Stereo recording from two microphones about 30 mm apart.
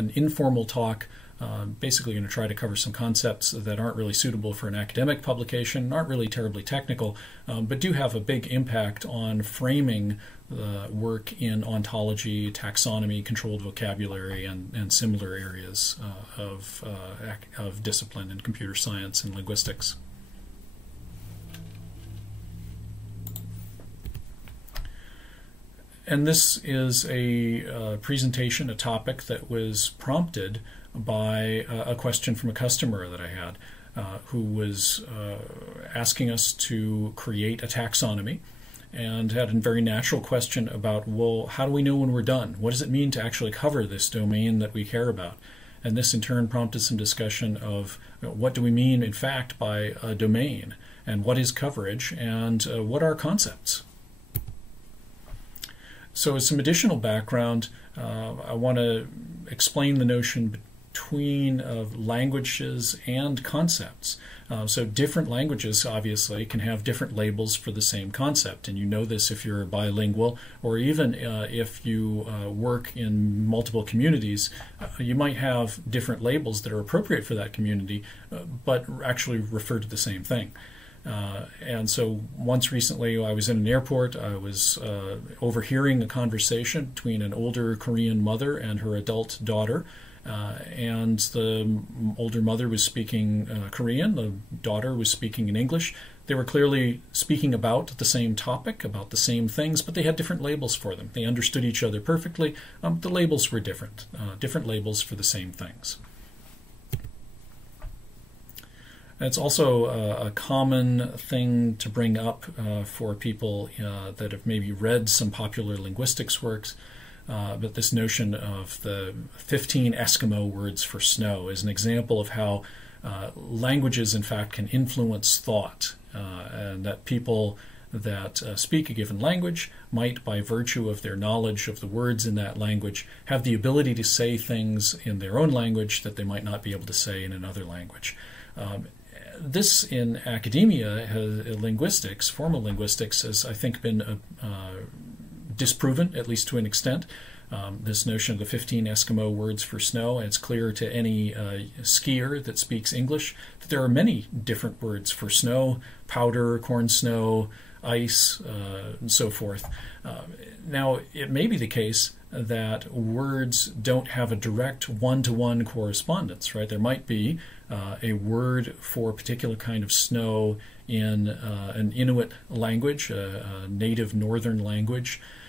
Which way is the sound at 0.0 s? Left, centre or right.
Centre.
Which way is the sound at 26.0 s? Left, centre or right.
Centre.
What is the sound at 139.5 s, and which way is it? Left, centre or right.
Speech, centre.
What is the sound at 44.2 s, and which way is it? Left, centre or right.
Speech, centre.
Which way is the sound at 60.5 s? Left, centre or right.
Centre.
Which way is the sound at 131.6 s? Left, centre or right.
Centre.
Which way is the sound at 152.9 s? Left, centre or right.
Centre.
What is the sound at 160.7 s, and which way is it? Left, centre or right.
Speech, centre.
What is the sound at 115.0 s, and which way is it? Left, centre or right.
Speech, centre.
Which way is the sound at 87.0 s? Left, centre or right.
Centre.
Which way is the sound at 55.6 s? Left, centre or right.
Centre.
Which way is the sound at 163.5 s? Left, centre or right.
Centre.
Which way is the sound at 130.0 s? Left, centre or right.
Centre.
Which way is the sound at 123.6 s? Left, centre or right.
Centre.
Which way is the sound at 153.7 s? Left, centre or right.
Centre.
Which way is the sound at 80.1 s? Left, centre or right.
Left.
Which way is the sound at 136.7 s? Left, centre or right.
Centre.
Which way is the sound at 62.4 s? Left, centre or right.
Centre.